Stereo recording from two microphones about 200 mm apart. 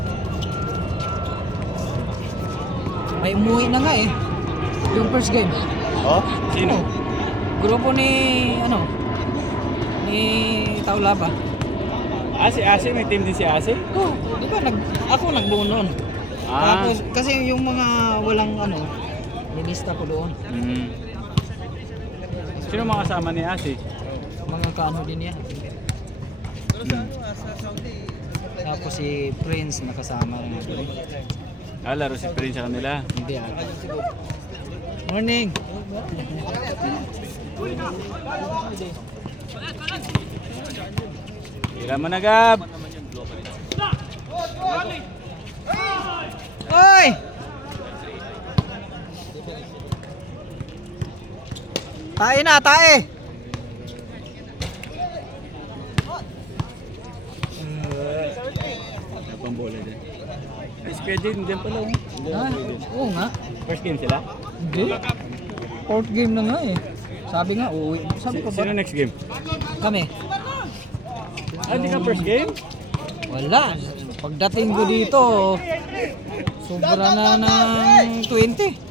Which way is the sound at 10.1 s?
30° right (ahead or behind).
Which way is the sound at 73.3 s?
30° right (ahead or behind).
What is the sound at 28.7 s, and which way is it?
Speech, 40° left (ahead or behind).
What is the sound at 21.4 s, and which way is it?
Basketball bounce, 30° right (ahead or behind).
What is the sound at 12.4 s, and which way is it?
Speech, 40° right (ahead or behind).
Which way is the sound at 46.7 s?
45° left (ahead or behind).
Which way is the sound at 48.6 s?
20° right (ahead or behind).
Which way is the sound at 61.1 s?
50° right (ahead or behind).